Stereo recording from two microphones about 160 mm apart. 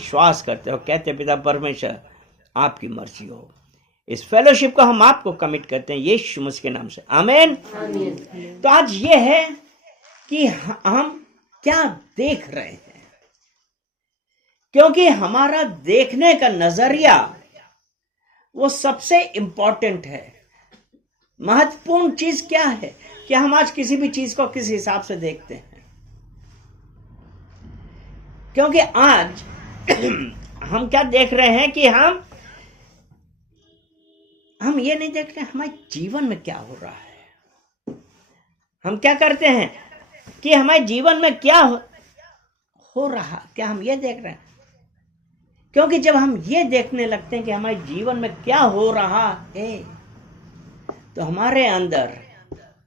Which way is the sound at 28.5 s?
60° right (ahead or behind).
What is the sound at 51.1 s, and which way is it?
A woman's voice, 45° right (ahead or behind).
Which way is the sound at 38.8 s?
50° right (ahead or behind).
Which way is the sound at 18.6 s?
60° right (ahead or behind).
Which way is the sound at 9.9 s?
75° right (ahead or behind).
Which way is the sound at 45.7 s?
60° right (ahead or behind).